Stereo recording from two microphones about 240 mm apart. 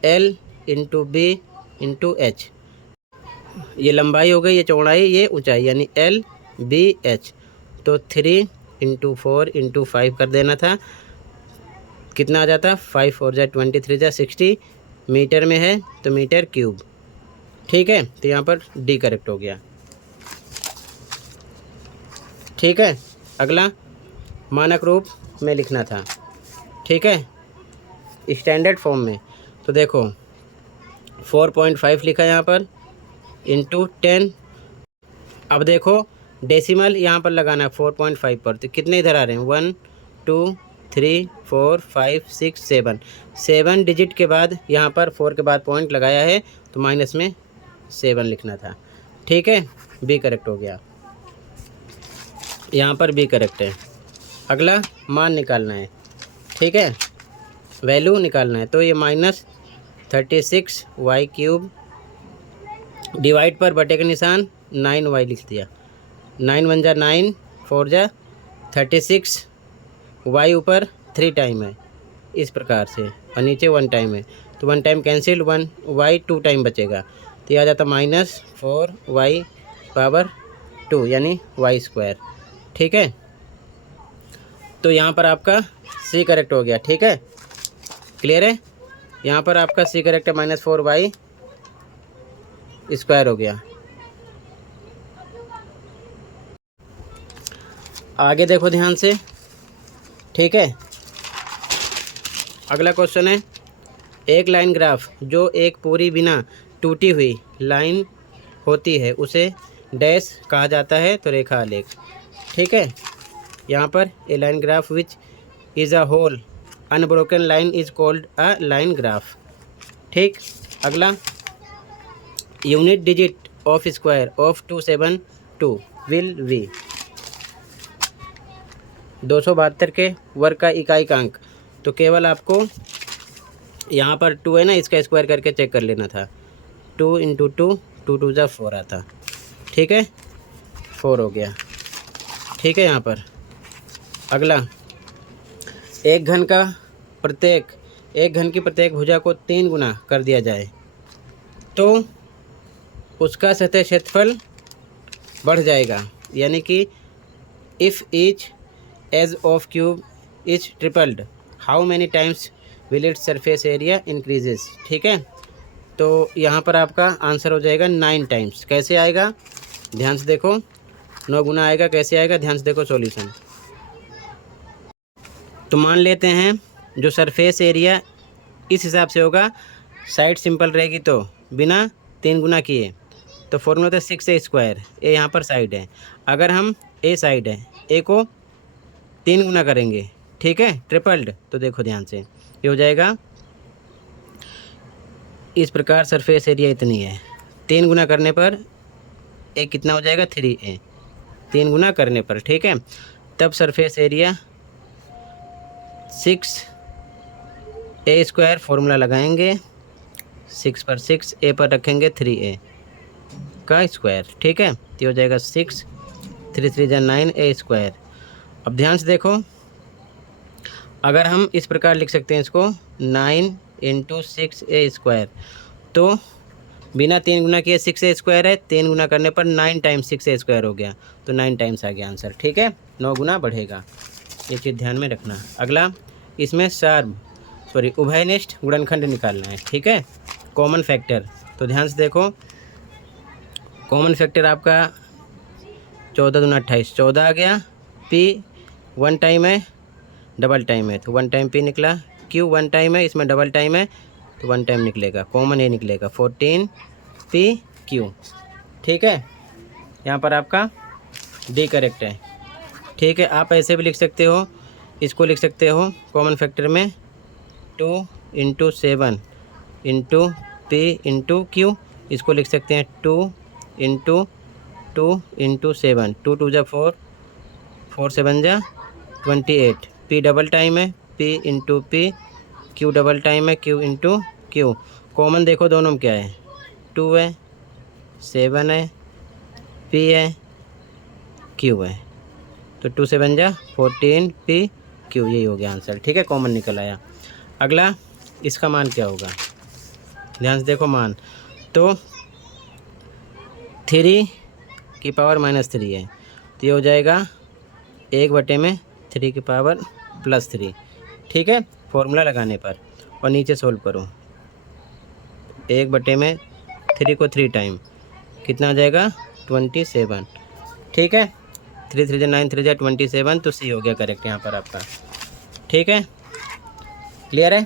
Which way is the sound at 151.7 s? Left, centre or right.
Right.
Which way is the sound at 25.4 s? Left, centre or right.
Centre.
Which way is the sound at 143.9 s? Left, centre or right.
Right.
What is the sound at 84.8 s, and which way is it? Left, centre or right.
Speech, right.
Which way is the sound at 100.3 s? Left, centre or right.
Centre.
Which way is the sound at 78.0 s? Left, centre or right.
Right.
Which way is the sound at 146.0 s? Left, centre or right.
Centre.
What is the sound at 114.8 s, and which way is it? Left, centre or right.
Speech, right.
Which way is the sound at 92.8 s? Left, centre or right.
Centre.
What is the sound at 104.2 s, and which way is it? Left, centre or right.
Speech, right.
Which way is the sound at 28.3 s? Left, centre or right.
Centre.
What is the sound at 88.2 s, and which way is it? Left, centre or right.
Speech, right.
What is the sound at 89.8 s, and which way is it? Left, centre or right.
Speech, right.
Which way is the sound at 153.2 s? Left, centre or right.
Right.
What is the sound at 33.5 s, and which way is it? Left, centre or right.
Speech, right.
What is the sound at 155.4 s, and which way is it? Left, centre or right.
Speech, right.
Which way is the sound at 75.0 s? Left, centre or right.
Right.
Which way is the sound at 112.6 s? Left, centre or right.
Right.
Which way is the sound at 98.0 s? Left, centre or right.
Centre.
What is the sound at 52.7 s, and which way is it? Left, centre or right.
Speech, right.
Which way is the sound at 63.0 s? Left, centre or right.
Centre.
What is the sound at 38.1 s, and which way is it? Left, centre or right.
Speech, right.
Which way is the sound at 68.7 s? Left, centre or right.
Right.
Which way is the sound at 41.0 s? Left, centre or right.
Right.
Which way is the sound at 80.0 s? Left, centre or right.
Right.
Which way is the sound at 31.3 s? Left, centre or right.
Right.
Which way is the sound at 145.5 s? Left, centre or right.
Centre.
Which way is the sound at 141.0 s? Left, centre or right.
Centre.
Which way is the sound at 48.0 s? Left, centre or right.
Right.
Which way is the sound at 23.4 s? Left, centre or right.
Right.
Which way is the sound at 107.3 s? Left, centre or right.
Right.